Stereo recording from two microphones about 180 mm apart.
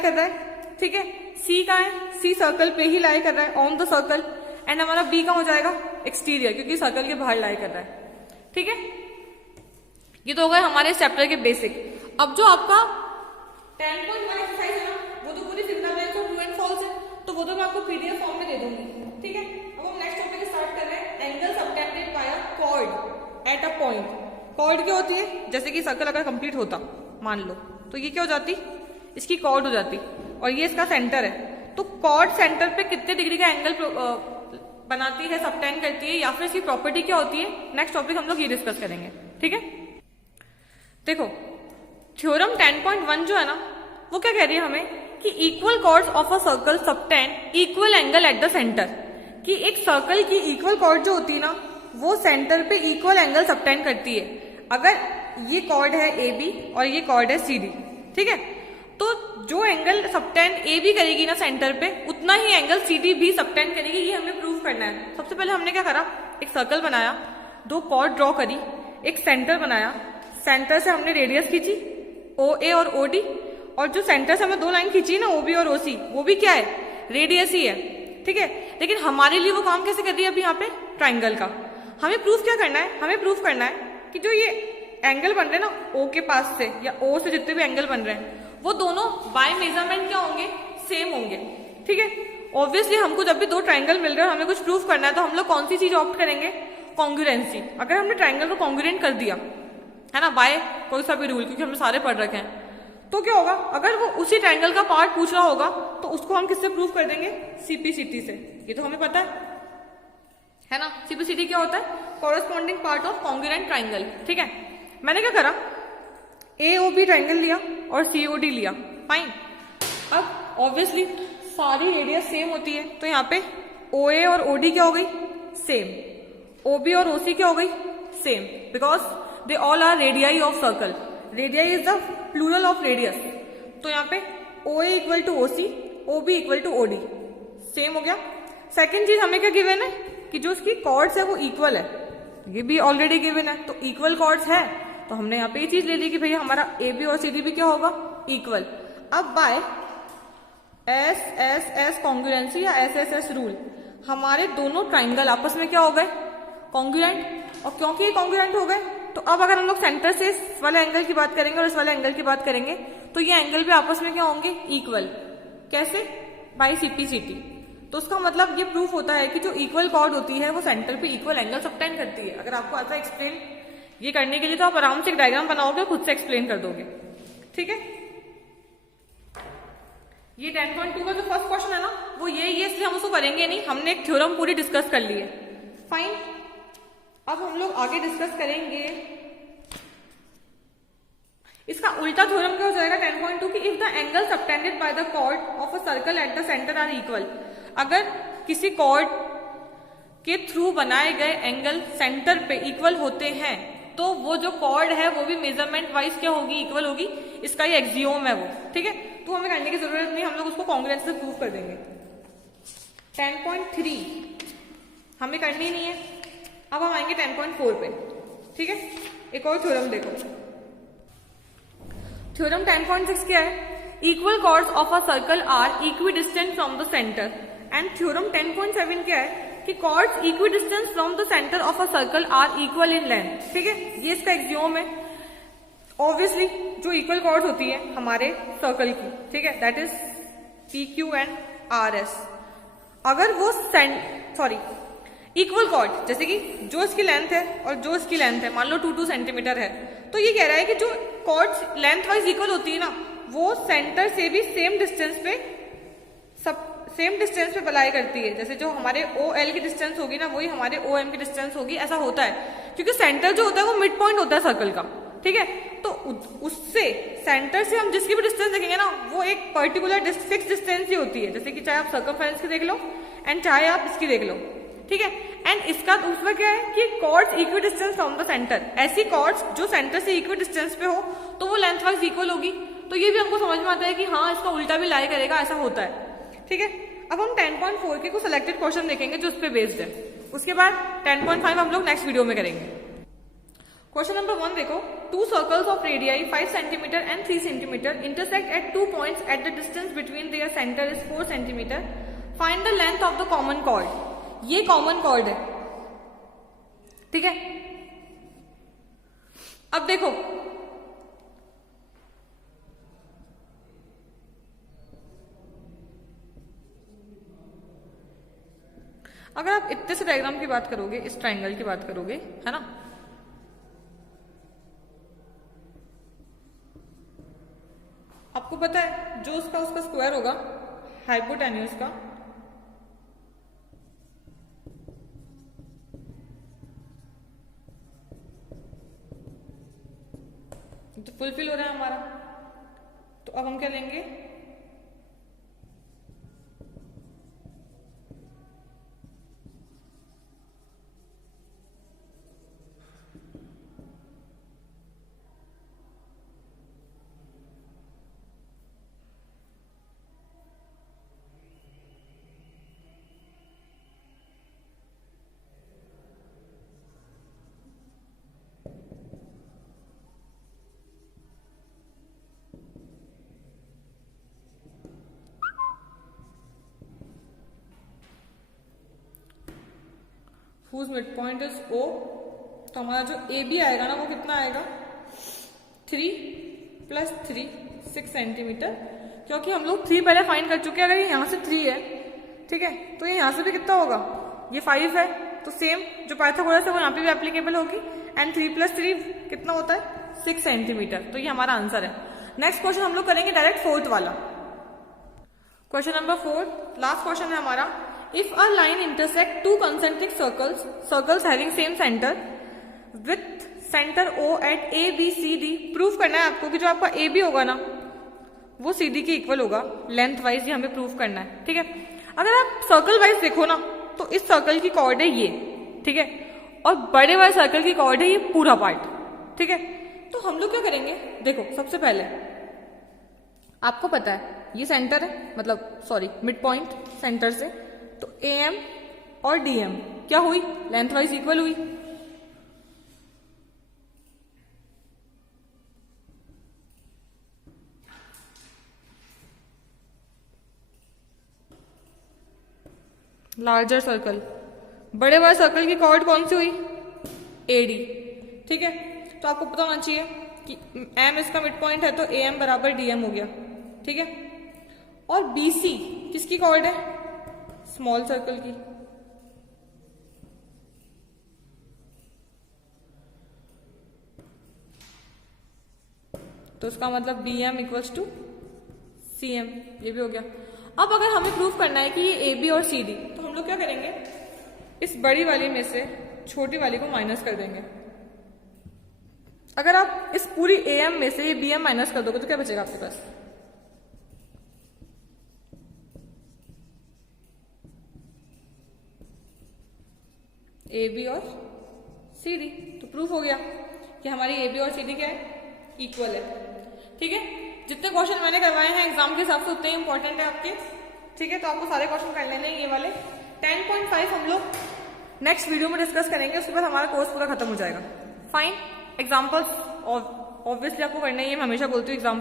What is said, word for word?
कर रहा है, ठीक है। सी का है, सी सर्कल पे ही लाई कर रहा है, ऑन द सर्कल। एंड हमारा बी का हो जाएगा एक्सटीरियर, क्योंकि सर्कल के बाहर लाई कर रहा है, ठीक है। ये तो हो गए हमारे चैप्टर के बेसिक। अब जो आपका टेन पॉइंट वन एक्सरसाइज है ना, वो तो पूरी सिग्नल लाइन्स और ट्रू एंड फॉल्स है, तो वो तो मैं आपको पीडीएफ फॉर्म में दे दूंगी, ठीक है। अब हम नेक्स्ट टॉपिक स्टार्ट कर रहे हैं, angle subtended bye a cord at a point. Cord क्या होती है, जैसे कि सर्कल अगर कंप्लीट होता मान लो, तो ये क्या हो जाती, इसकी कॉर्ड हो जाती, और ये इसका सेंटर है। तो कॉर्ड सेंटर पे कितने डिग्री का एंगल बनाती है, सबटेंड करती है, या फिर इसकी प्रॉपर्टी क्या होती है, नेक्स्ट टॉपिक हम लोग ये डिस्कस करेंगे, ठीक है। देखो थ्योरम टेन पॉइंट वन जो है ना, वो क्या कह रही है हमें कि equal chords of a circle subtend equal angle at the centre, कि एक सर्कल की इक्वल कॉर्ड जो होती है ना, वो सेंटर पे इक्वल एंगल सबटेंड करती है। अगर ये कॉर्ड है ए बी और ये कॉर्ड है सी डी, ठीक है, तो जो एंगल सबटेंड ए बी करेगी ना सेंटर पे, उतना ही एंगल सी डी भी सबटेंड करेगी। ये हमें प्रूव करना है। सबसे पहले हमने क्या करा, एक सर्कल बनाया, दो कॉर्ड ड्रॉ करी, एक सेंटर बनाया, सेंटर से हमने रेडियस खींची ओ ए और ओ डी, और जो सेंटर से हमें दो लाइन खींची ना ओ बी और ओ सी, वो भी क्या है, रेडियस ही है, ठीक है। लेकिन हमारे लिए वो काम कैसे कर रही है अभी यहाँ पे, ट्राइंगल का। हमें प्रूफ क्या करना है, हमें प्रूफ करना है कि जो ये एंगल बन रहे हैं ना ओ के पास से या ओ से जितने भी एंगल बन रहे हैं, वो दोनों बाय मेजरमेंट क्या होंगे, सेम होंगे, ठीक है। ऑब्वियसली हमको जब भी दो ट्राइंगल मिल रहे हैं, हमें कुछ प्रूफ करना है, तो हम लोग कौन सी चीज ऑप्ट करेंगे, कॉन्ग्रुएंसी। अगर हमने ट्राइंगल को कॉन्ग्रुएंट कर दिया है ना, बाय कोई सा भी रूल, क्योंकि हमने सारे पढ़ रखे हैं, तो क्या होगा, अगर वो उसी ट्राइंगल का पार्ट पूछ रहा होगा, तो उसको हम किससे प्रूफ कर देंगे, सीपीसीटी से। ये तो हमें पता है है ना, सीपीसीटी क्या होता है, corresponding part of congruent triangle, ठीक है। मैंने क्या करा, ए ओ बी ट्राइंगल लिया और सी ओ डी लिया, फाइन। अब ऑब्वियसली सारी रेडियस सेम होती है, तो यहाँ पे ओ ए और ओ डी क्या हो गई, सेम, ओ बी और ओ सी क्या हो गई, same, because they all are radii of circle. Radii is the plural of radius, तो यहाँ पे ओ ए इक्वल टू ओ सी, O B equal two O D, same हो गया। सेकेंड चीज हमें क्या गिवन है कि जो उसकी कॉर्ड्स है वो इक्वल है, ये भी ऑलरेडी गिवन है, तो इक्वल कॉर्ड्स है, तो हमने यहाँ पे ये चीज ले ली कि भैया हमारा ए बी और सी डी भी क्या होगा, इक्वल। अब by S S S congruency या एस एस एस रूल, हमारे दोनों ट्राइंगल आपस में क्या हो गए, कॉन्ग्रुएंट। और क्योंकि ये कॉन्ग्रुएंट हो गए, तो अब अगर हम लोग सेंटर से इस वाले एंगल की बात करेंगे और इस वाले एंगल की बात करेंगे, तो ये एंगल भी आपस में क्या होंगे, इक्वल। कैसे, बाय सीपीसीटी। तो उसका मतलब ये प्रूफ होता है कि जो इक्वल कॉर्ड होती है वो सेंटर पे इक्वल एंगल सबटेंड करती है। अगर आपको आता है एक्सप्लेन ये करने के लिए, तो आप आराम से एक डायग्राम बनाओगे, खुद से एक्सप्लेन कर दोगे, ठीक है। ये टेन पॉइंट टू का जो फर्स्ट क्वेश्चन है ना, वो ये ये इसलिए हम उसको करेंगे नहीं, हमने एक थ्योरम पूरी डिस्कस कर ली है, फाइन। अब हम लोग आगे डिस्कस करेंगे इसका उल्टा थ्योरम क्या हो जाएगा टेन पॉइंट टू की, if the angle subtended by the cord of a circle at the centre are equal. अगर किसी कॉर्ड के थ्रू बनाए गए एंगल सेंटर पे इक्वल होते हैं, तो वो जो कॉर्ड है वो भी मेजरमेंट वाइज क्या होगी, इक्वल होगी। इसका ये एक्सियोम है वो, ठीक है। तो हमें करने की जरूरत नहीं, हम लोग उसको कॉन्ग्रुएंस से प्रूव कर देंगे। टेन पॉइंट थ्री हमें करनी नहीं है। अब हम आएंगे टेन पॉइंट फोर पे, ठीक है। एक और थ्योरम देखो, थ्योरम टेन पॉइंट सिक्स क्या है, equal chords of a circle are equidistant from the centre. And theorem ten point seven क्या है कि chords equidistance from the centre of a circle are equal in length, ठीक है। ये इसका axiom है। ऑब्वियसली जो इक्वल कॉर्ड्स होती है हमारे सर्कल की, ठीक है, that is P Q and R S. अगर वो सॉरी इक्वल कॉर्ड, जैसे कि जो इसकी लेंथ है और जो इसकी लेंथ है, मान लो टू टू सेंटीमीटर है, तो ये कह रहा है कि जो कॉर्ड्स लेंथ वाइज इक्वल होती है ना, वो सेंटर से भी सेम डिस्टेंस पे सब सेम डिस्टेंस पे अप्लाई करती है। जैसे जो हमारे ओ एल की डिस्टेंस होगी ना, वही हमारे ओ एम की डिस्टेंस होगी। ऐसा होता है क्योंकि सेंटर जो होता है वो मिड पॉइंट होता है सर्कल का, ठीक है। तो उससे सेंटर से हम जिसकी भी डिस्टेंस देखेंगे ना वो एक पर्टिकुलर फिक्स डिस्टेंस ही होती है, जैसे कि चाहे आप सर्कमफेरेंस की देख लो एंड चाहे आप इसकी देख लो, ठीक है। एंड इसका दूसरा क्या है कि chords equi distance from the centre, ऐसी कॉर्ड्स जो सेंटर से इक्वी डिस्टेंस पे हो तो वो लेंथ वाइज इक्वल होगी। तो ये भी हमको समझ में आता है कि हाँ इसका उल्टा भी लाई करेगा, ऐसा होता है, ठीक है। अब हम टेन पॉइंट फोर के कुछ सिलेक्टेड क्वेश्चन देखेंगे जो उस पर बेस्ड है, उसके बाद टेन पॉइंट फाइव हम लोग नेक्स्ट वीडियो में करेंगे। क्वेश्चन नंबर वन देखो, to circles of radii five centimetre and three centimetre intersect at two points at the distance between their centre is four centimetre, find the length of the common chord. ये common chord है, ठीक है। अब देखो अगर आप इतने से डायग्राम की बात करोगे, इस ट्रायंगल की बात करोगे, है ना, आपको पता है जो उसका उसका स्क्वायर होगा हाइपोटेन्यूज का, तो फुलफिल हो रहा है हमारा। तो अब हम क्या लेंगे, whose midpoint is O, तो हमारा जो ए बी आएगा ना वो कितना आएगा, three plus three six centimetre, क्योंकि हम लोग थ्री पहले फाइंड कर चुके हैं। अगर ये यहाँ से थ्री है, ठीक है, तो ये यहाँ से भी कितना होगा, ये फाइव है, तो सेम जो पाइथागोरस है वो यहाँ पे भी एप्लीकेबल होगी। एंड थ्री प्लस थ्री कितना होता है, सिक्स सेंटीमीटर, तो ये हमारा आंसर है। नेक्स्ट क्वेश्चन हम लोग करेंगे डायरेक्ट फोर्थ वाला, question number four, last question है हमारा। If a line intersect two concentric circles, circles having same center, with center O at A, B, C, D, proof करना है आपको कि जो आपका A B होगा ना वो C D के इक्वल होगा लेंथ वाइज, ये हमें प्रूफ करना है, ठीक है। अगर आप सर्कल वाइज देखो ना तो इस सर्कल की कॉर्ड है ये, ठीक है, और बड़े वाले सर्कल की कॉर्ड है ये पूरा पार्ट, ठीक है। तो हम लोग क्या करेंगे, देखो सबसे पहले आपको पता है ये सेंटर है, मतलब सॉरी मिड पॉइंट सेंटर से, तो ए एम और डी एम क्या हुई, लेंथ वाइज इक्वल हुई। लार्जर सर्कल, बड़े वाले सर्कल की कॉर्ड कौन सी हुई, ए डी, ठीक है। तो आपको पता होना चाहिए कि एम इसका मिड पॉइंट है तो ए एम बराबर डी एम हो गया, ठीक है। और बी सी किसकी कॉर्ड है, स्मॉल सर्कल की, तो उसका मतलब B M equals to C M, ये भी हो गया। अब अगर हमें प्रूफ करना है कि ये ए बी और सी डी, तो हम लोग क्या करेंगे, इस बड़ी वाली में से छोटी वाली को माइनस कर देंगे। अगर आप इस पूरी ए एम में से ये बी एम माइनस कर दोगे तो क्या बचेगा आपके पास, ए बी और सी डी। तो प्रूफ हो गया कि हमारी ए बी और सी डी क्या है, इक्वल है, ठीक है। जितने क्वेश्चन मैंने करवाए हैं एग्जाम के हिसाब से उतने ही इंपॉर्टेंट है आपके, ठीक है। तो आपको सारे क्वेश्चन कर लेने हैं ये वाले। टेन पॉइंट फाइव हम लोग नेक्स्ट वीडियो में डिस्कस करेंगे, उसके बाद हमारा कोर्स पूरा खत्म हो जाएगा। फाइन, एग्जाम्पल्स ऑब्वियसली आपको करना ही है, मैं हमेशा बोलती हूँ एग्जाम्पल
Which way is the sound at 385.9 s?
30° left (ahead or behind).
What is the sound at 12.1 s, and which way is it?
A woman's voice, 30° right (ahead or behind).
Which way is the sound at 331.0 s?
40° left (ahead or behind).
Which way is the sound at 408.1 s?
25° left (ahead or behind).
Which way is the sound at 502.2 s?
30° left (ahead or behind).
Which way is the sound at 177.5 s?
5° right (ahead or behind).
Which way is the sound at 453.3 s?
40° left (ahead or behind).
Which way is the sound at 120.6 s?
45° right (ahead or behind).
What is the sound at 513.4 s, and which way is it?
A woman's voice, 55° right (ahead or behind).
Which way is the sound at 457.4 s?
30° left (ahead or behind).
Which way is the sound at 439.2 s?
15° left (ahead or behind).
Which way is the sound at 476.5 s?
30° left (ahead or behind).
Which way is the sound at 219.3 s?
10° left (ahead or behind).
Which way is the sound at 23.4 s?
35° right (ahead or behind).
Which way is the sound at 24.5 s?
35° right (ahead or behind).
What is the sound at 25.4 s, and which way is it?
A woman's voice, centre (ahead or behind).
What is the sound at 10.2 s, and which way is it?
A woman's voice, centre (ahead or behind).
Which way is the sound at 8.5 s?
10° right (ahead or behind).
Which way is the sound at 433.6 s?
20° left (ahead or behind).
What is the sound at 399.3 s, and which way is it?
A woman's voice, 15° left (ahead or behind).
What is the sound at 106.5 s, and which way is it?
A woman's voice, 20° left (ahead or behind).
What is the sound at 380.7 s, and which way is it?
A woman's voice, 20° left (ahead or behind).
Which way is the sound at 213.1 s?
10° left (ahead or behind).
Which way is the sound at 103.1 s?
10° right (ahead or behind).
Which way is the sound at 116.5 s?
20° right (ahead or behind).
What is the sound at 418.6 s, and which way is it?
A man's voice, centre (ahead or behind).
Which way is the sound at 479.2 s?
30° left (ahead or behind).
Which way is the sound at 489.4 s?
15° left (ahead or behind).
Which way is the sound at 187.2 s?
15° left (ahead or behind).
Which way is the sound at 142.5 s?
10° left (ahead or behind).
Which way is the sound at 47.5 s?
Centre (ahead or behind).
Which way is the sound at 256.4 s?
5° left (ahead or behind).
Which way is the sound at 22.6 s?
50° right (ahead or behind).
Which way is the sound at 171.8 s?
15° right (ahead or behind).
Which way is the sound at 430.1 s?
30° left (ahead or behind).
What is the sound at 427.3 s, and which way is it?
A woman's voice, 10° left (ahead or behind).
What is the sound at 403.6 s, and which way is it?
A woman's voice, 20° left (ahead or behind).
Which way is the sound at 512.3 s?
25° right (ahead or behind).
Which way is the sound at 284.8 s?
Centre (ahead or behind).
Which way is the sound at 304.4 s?
25° right (ahead or behind).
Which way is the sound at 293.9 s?
15° left (ahead or behind).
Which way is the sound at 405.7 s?
15° left (ahead or behind).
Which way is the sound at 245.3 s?
Centre (ahead or behind).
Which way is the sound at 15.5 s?
50° right (ahead or behind).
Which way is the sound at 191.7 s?
10° left (ahead or behind).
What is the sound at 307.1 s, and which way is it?
A woman's voice, 20° right (ahead or behind).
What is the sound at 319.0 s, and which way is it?
A woman's voice, centre (ahead or behind).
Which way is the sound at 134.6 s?
20° left (ahead or behind).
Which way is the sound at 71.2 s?
10° right (ahead or behind).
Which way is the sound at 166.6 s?
25° left (ahead or behind).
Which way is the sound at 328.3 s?
30° left (ahead or behind).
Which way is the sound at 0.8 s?
10° left (ahead or behind).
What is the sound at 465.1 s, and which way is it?
A woman's voice, 25° left (ahead or behind).